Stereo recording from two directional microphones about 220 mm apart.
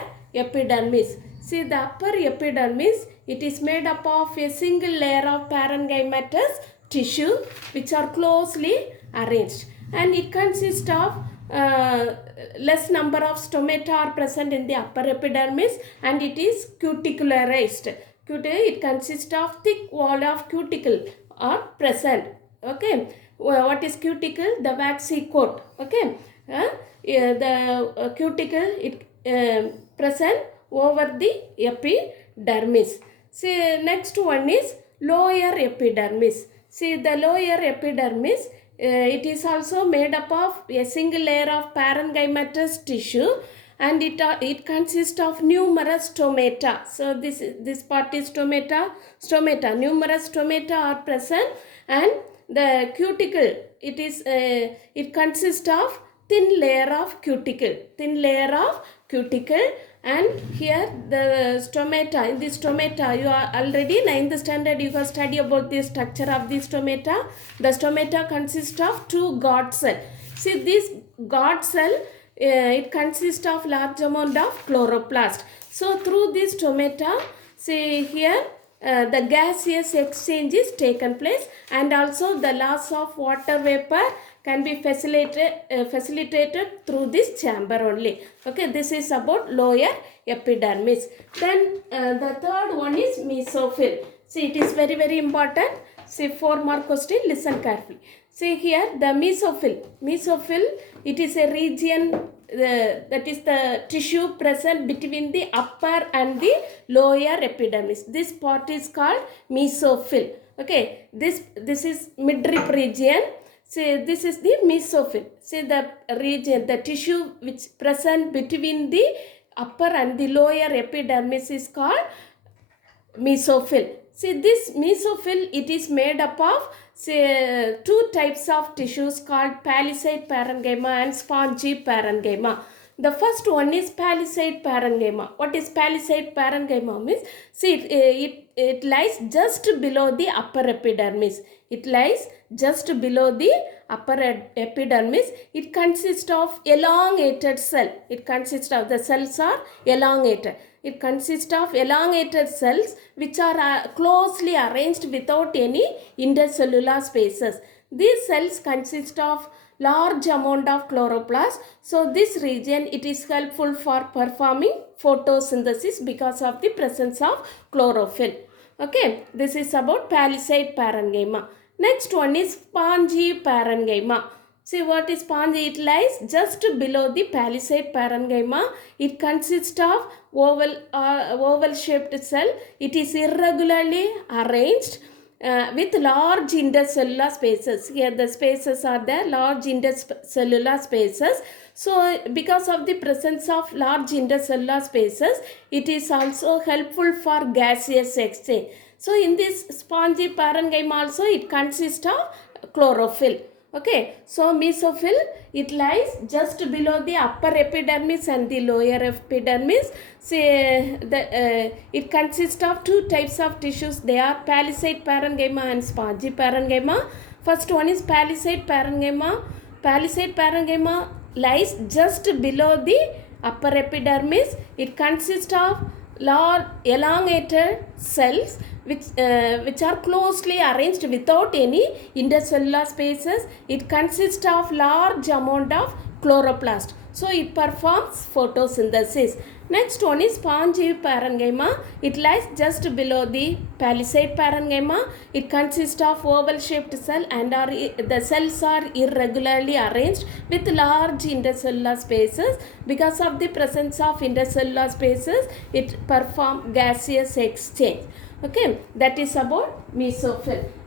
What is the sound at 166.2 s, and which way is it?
A woman's voice, 35° left (ahead or behind).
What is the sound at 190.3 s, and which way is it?
A woman's voice, 40° left (ahead or behind).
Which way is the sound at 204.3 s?
40° left (ahead or behind).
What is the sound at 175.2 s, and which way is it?
A woman's voice, 40° left (ahead or behind).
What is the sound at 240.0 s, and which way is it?
A woman's voice, 40° left (ahead or behind).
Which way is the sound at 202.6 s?
35° left (ahead or behind).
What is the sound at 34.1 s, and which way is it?
A woman's voice, 35° left (ahead or behind).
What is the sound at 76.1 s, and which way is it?
A woman's voice, 35° left (ahead or behind).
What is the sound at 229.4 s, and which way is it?
A woman's voice, 40° left (ahead or behind).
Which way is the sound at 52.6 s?
40° left (ahead or behind).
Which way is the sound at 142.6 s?
40° left (ahead or behind).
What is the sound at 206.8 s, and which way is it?
A woman's voice, 35° left (ahead or behind).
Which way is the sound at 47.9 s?
40° left (ahead or behind).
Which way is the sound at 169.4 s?
60° left (ahead or behind).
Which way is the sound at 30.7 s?
35° left (ahead or behind).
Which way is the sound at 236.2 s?
40° left (ahead or behind).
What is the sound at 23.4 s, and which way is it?
A woman's voice, 35° left (ahead or behind).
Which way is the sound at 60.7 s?
40° left (ahead or behind).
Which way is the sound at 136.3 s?
40° left (ahead or behind).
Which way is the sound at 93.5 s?
30° left (ahead or behind).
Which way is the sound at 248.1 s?
35° left (ahead or behind).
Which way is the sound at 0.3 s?
40° left (ahead or behind).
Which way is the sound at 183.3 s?
40° left (ahead or behind).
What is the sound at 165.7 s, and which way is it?
Speech, 55° left (ahead or behind).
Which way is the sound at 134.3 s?
65° left (ahead or behind).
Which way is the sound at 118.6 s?
40° left (ahead or behind).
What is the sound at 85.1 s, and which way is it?
A woman's voice, 35° left (ahead or behind).